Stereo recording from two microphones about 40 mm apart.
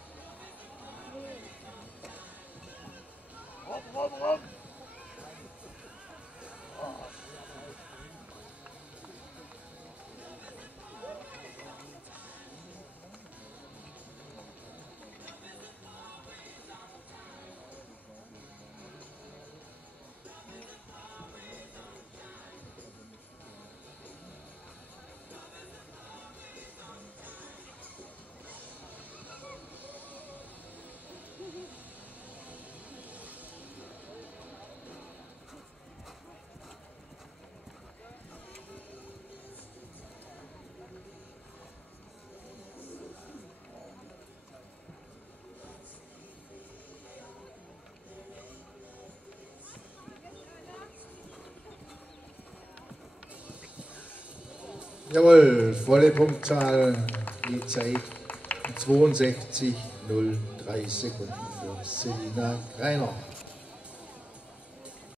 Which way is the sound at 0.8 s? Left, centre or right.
Right.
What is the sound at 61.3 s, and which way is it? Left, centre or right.
Music, right.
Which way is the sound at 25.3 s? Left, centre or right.
Right.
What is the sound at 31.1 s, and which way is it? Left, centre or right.
Hoot, right.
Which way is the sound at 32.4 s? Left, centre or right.
Right.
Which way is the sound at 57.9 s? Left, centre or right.
Left.